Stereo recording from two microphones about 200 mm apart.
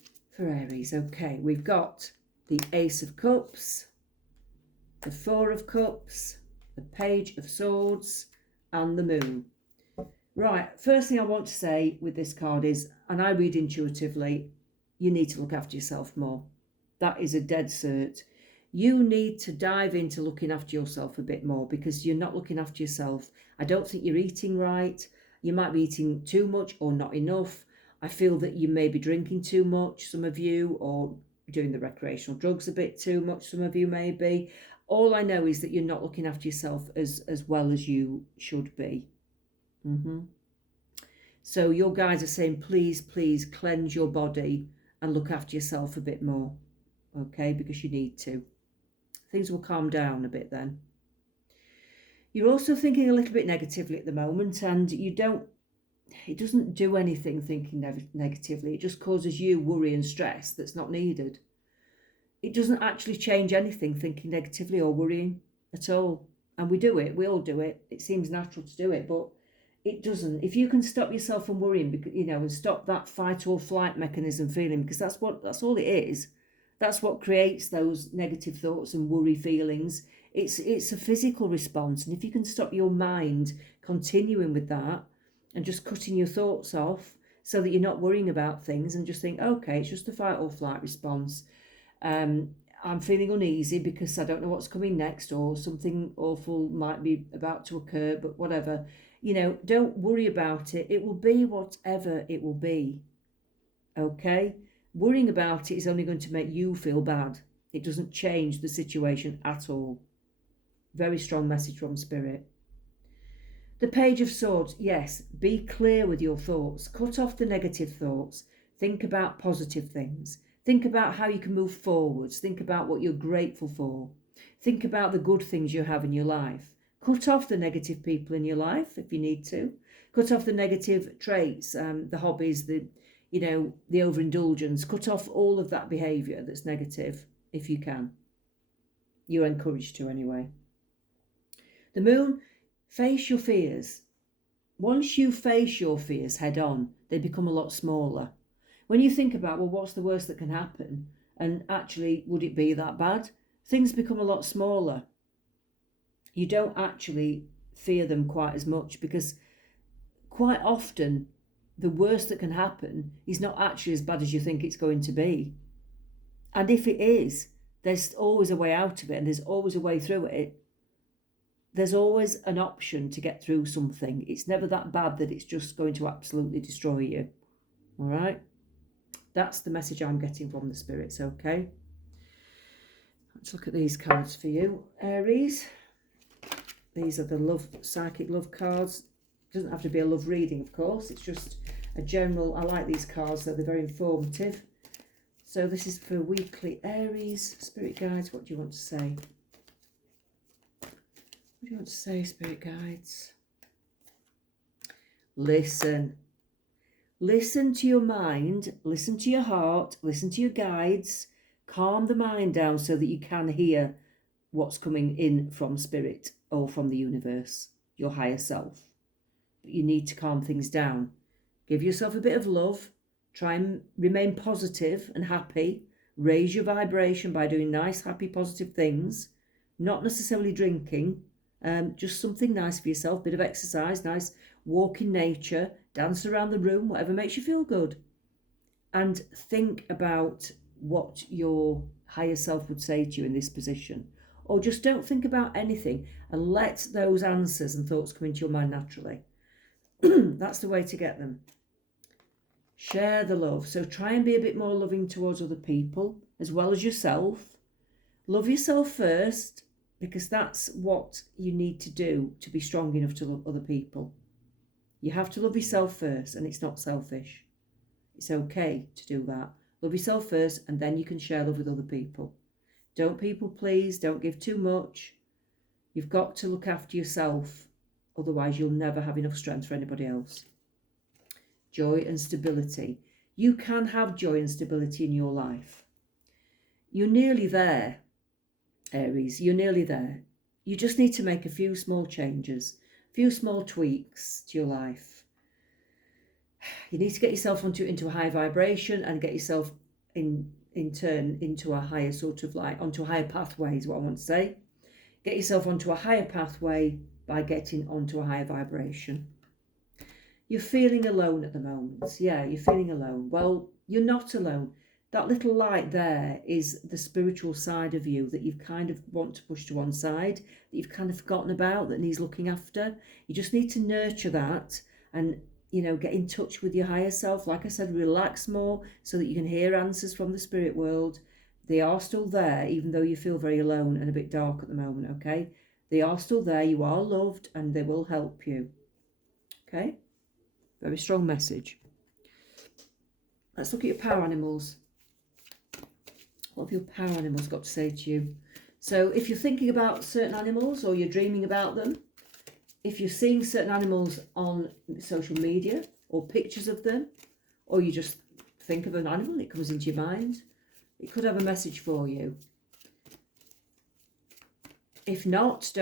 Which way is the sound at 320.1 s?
50° right (ahead or behind).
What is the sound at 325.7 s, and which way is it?
Speech, 45° right (ahead or behind).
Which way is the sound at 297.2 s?
50° right (ahead or behind).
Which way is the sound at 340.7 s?
45° right (ahead or behind).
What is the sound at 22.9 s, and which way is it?
Speech, 50° right (ahead or behind).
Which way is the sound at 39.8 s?
40° right (ahead or behind).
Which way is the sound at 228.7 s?
50° right (ahead or behind).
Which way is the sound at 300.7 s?
50° right (ahead or behind).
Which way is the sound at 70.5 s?
40° right (ahead or behind).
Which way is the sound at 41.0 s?
45° right (ahead or behind).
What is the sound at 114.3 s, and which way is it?
Speech, 50° right (ahead or behind).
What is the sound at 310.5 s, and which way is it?
Speech, 50° right (ahead or behind).